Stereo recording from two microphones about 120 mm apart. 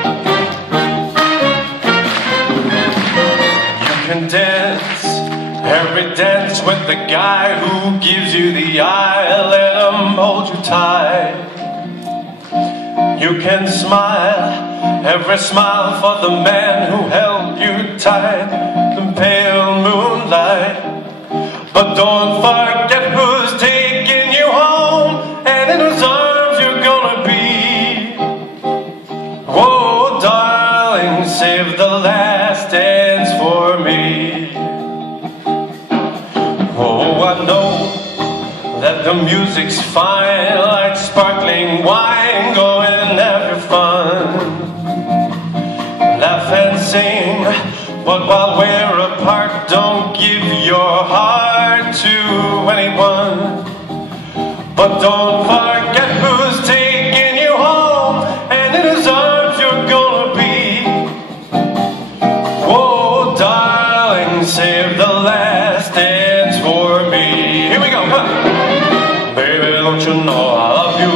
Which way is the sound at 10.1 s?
15° left (ahead or behind).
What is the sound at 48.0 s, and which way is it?
Music, 20° left (ahead or behind).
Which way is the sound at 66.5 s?
20° left (ahead or behind).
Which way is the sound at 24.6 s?
20° left (ahead or behind).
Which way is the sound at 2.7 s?
10° right (ahead or behind).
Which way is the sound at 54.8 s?
20° left (ahead or behind).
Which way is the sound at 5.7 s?
20° left (ahead or behind).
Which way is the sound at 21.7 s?
20° left (ahead or behind).